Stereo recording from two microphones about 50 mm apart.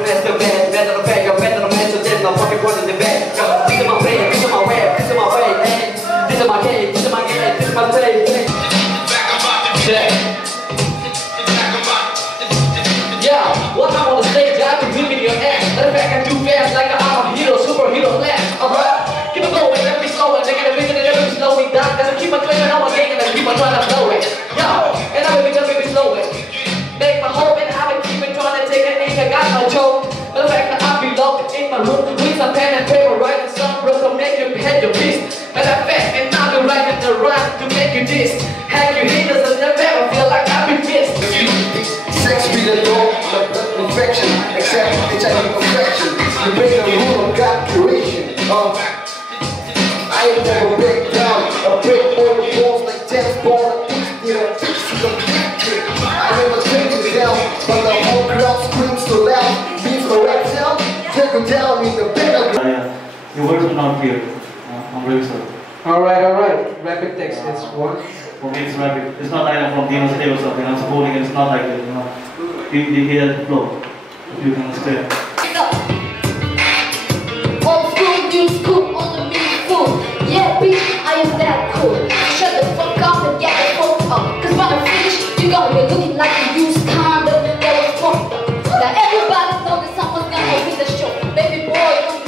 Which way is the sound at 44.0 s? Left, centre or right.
Centre.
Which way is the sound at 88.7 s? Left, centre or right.
Centre.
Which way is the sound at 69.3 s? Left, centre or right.
Centre.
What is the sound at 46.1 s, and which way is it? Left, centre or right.
Music, centre.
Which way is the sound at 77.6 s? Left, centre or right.
Centre.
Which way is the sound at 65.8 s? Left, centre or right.
Centre.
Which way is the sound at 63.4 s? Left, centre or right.
Centre.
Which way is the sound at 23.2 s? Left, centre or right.
Centre.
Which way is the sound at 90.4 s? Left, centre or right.
Centre.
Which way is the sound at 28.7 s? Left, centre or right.
Centre.